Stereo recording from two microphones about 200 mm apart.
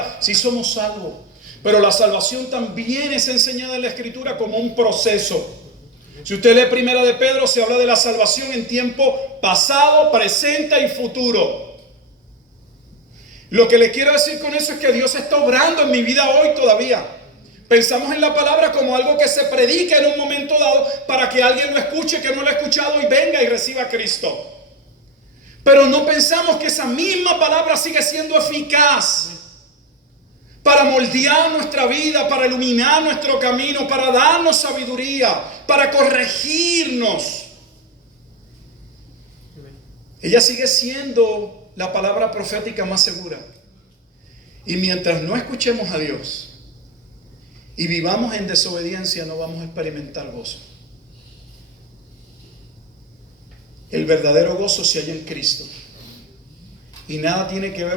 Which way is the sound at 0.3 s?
40° right (ahead or behind).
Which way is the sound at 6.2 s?
40° right (ahead or behind).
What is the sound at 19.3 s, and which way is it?
A man's voice, 40° right (ahead or behind).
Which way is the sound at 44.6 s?
40° right (ahead or behind).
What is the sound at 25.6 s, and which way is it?
A man's voice, 40° right (ahead or behind).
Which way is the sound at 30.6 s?
40° right (ahead or behind).